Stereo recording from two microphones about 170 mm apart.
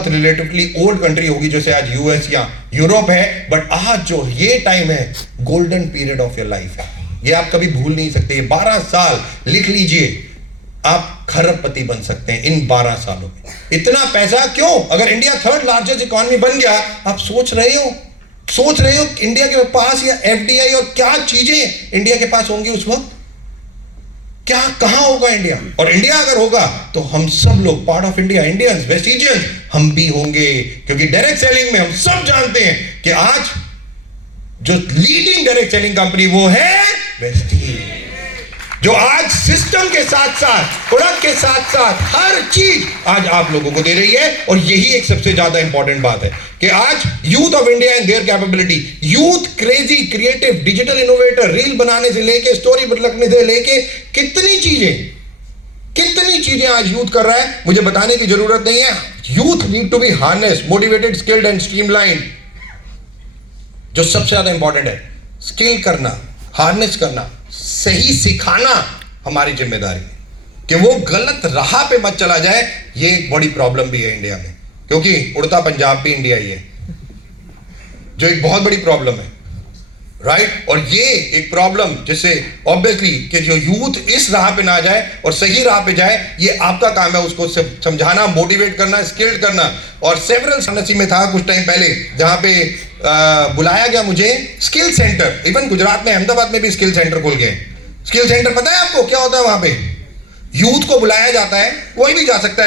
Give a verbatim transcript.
Relatively old country होगी जैसे आज यूएस या यूरोप है, बट आज जो ये टाइम है golden period of your life है, ये आप कभी भूल नहीं सकते। ये बारह साल लिख लीजिए, आप खरबपति बन सकते हैं इन बारह सालों में। इतना पैसा क्यों? अगर इंडिया थर्ड लार्जेस्ट इकोनॉमी बन गया, आप सोच रहे हो सोच रहे हो इंडिया के पास या एफडीआई और क्या चीजें इंडिया के पास होंगी उस वक्त, क्या कहां होगा इंडिया? और इंडिया अगर होगा तो हम सब लोग पार्ट ऑफ इंडिया, इंडियंस, वेस्टिजियंस हम भी होंगे, क्योंकि डायरेक्ट सेलिंग में हम सब जानते हैं कि आज जो लीडिंग डायरेक्ट सेलिंग कंपनी वो है वेस्टीज, जो आज सिस्टम के साथ साथ प्रोडक्ट के साथ साथ हर चीज आज आप लोगों को दे रही है। और यही एक सबसे ज्यादा इंपॉर्टेंट बात है कि आज youth of India and there capability, youth crazy, creative, digital innovator, reel बनाने से लेके स्टोरी लिखने से लेके कितनी चीजें कितनी चीजें आज यूथ कर रहा है, मुझे बताने की जरूरत नहीं है। Youth need to be harnessed, motivated, skilled and streamlined. जो सबसे ज्यादा इंपॉर्टेंट है, स्किल करना, हार्नेस करना, सही सिखाना हमारी जिम्मेदारी है कि वो गलत राह पे मत चला जाए। ये एक बड़ी प्रॉब्लम भी है इंडिया में, क्योंकि उड़ता पंजाब भी इंडिया ही है, जो एक बहुत बड़ी प्रॉब्लम है, राइट। और ये एक प्रॉब्लम जिससे ऑब्वियसली कि जो यूथ इस राह पे ना जाए और सही राह पे जाए, ये आपका काम है उसको समझाना, मोटिवेट करना, स्किल्ड करना। और सेवरल नसीब में था कुछ टाइम पहले जहां पे आ, बुलाया गया मुझे स्किल सेंटर, इवन गुजरात में अहमदाबाद में भी स्किल सेंटर खुल गए। स्किल सेंटर पता है आपको क्या होता है? वहां पे यूथ को बुलाया जाता है, कोई भी जा सकता है।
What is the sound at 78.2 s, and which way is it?
A man's voice, 30° right (ahead or behind).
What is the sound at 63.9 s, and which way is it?
A man's voice, 30° right (ahead or behind).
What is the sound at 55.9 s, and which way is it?
A man's voice, 40° right (ahead or behind).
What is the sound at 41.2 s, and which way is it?
A man's voice, 40° right (ahead or behind).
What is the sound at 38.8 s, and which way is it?
A man's voice, 45° right (ahead or behind).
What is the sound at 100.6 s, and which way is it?
A man's voice, 35° right (ahead or behind).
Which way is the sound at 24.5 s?
45° right (ahead or behind).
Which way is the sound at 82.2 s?
30° right (ahead or behind).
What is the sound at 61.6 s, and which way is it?
A man's voice, 30° right (ahead or behind).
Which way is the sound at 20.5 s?
45° right (ahead or behind).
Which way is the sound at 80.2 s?
30° right (ahead or behind).